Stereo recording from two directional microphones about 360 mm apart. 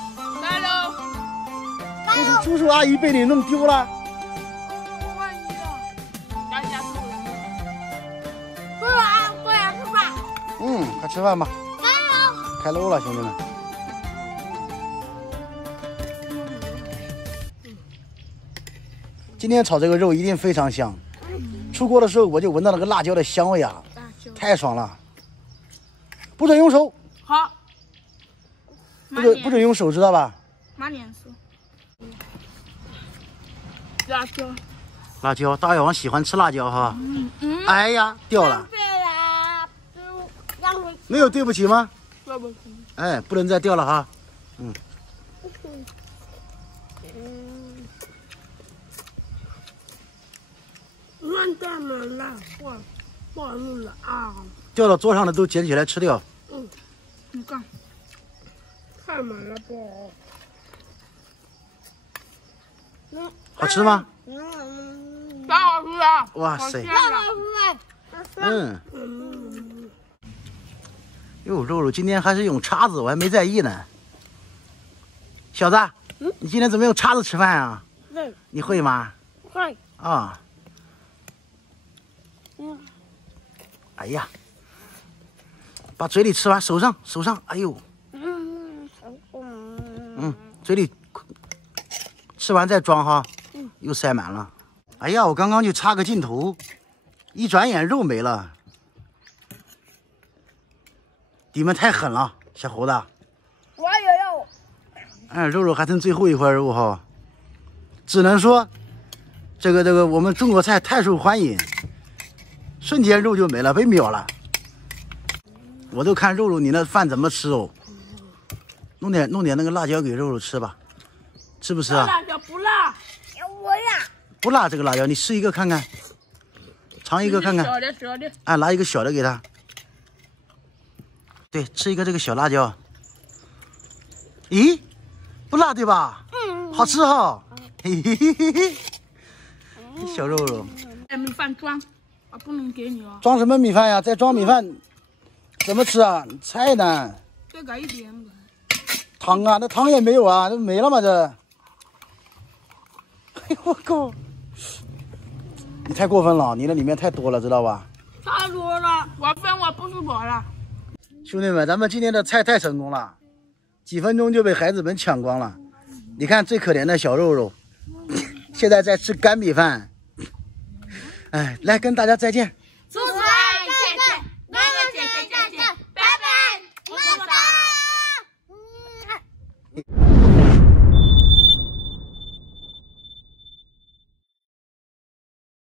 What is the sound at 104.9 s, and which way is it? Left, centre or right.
Speech, centre.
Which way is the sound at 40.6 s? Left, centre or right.
Centre.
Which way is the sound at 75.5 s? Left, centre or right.
Centre.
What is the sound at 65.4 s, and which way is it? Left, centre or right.
Speech, centre.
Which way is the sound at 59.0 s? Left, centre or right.
Centre.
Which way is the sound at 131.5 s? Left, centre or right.
Centre.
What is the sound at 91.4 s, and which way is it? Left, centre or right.
Cutlery, centre.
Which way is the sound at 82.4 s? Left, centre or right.
Centre.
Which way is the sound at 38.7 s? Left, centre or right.
Centre.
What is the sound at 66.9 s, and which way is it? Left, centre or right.
Speech, centre.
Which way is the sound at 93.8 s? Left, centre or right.
Centre.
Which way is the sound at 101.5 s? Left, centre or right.
Centre.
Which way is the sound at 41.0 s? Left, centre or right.
Centre.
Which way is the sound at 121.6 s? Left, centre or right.
Centre.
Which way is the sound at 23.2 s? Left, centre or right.
Centre.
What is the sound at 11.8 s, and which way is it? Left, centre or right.
Music, centre.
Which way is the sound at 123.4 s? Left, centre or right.
Centre.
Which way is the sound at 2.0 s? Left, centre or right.
Centre.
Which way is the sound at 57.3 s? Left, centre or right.
Centre.